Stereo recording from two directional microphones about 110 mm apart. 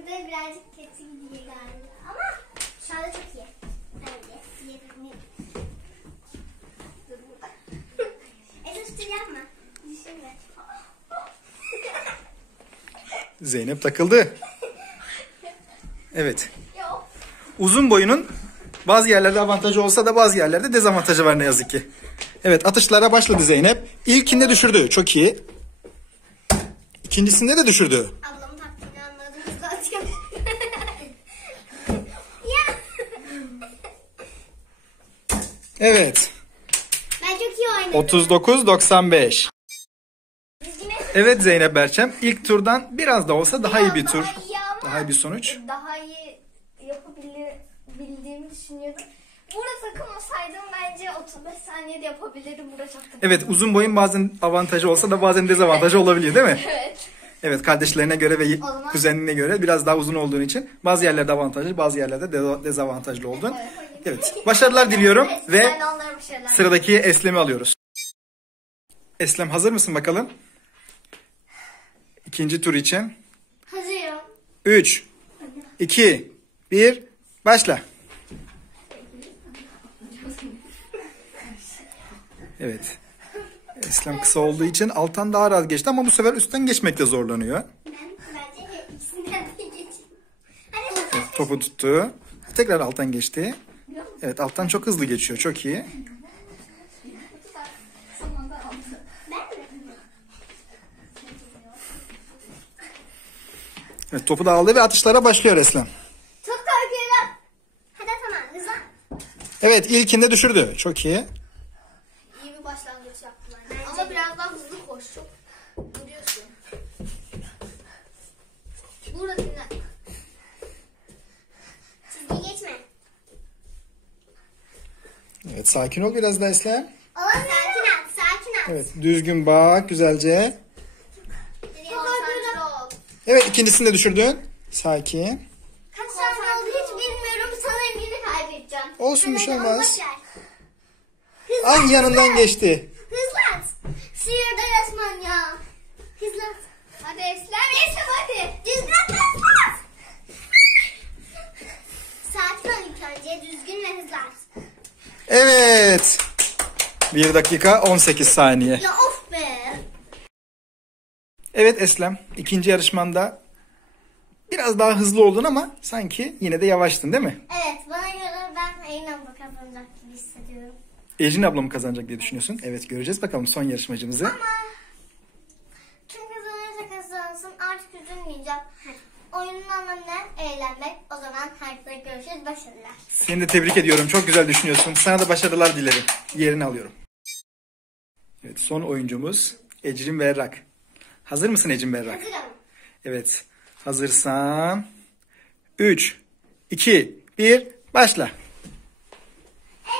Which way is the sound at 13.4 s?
40° left (ahead or behind).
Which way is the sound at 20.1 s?
25° left (ahead or behind).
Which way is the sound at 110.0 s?
90° left.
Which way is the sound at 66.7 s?
15° left (ahead or behind).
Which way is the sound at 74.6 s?
15° left (ahead or behind).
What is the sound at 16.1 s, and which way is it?
A man's voice, 30° left (ahead or behind).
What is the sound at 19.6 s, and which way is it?
Speech, 50° left (ahead or behind).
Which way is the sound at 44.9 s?
Centre (ahead or behind).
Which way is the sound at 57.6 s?
25° left (ahead or behind).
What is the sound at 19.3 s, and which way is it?
A man's voice, 35° left (ahead or behind).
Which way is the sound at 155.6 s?
40° left (ahead or behind).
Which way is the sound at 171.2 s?
15° left (ahead or behind).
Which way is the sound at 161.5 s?
10° left (ahead or behind).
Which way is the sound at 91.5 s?
20° left (ahead or behind).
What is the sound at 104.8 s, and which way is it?
Speech, 90° left.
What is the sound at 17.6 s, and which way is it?
Speech, 15° left (ahead or behind).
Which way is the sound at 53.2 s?
15° left (ahead or behind).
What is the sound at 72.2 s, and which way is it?
Speech, 20° left (ahead or behind).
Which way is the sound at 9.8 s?
35° left (ahead or behind).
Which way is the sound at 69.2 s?
Centre (ahead or behind).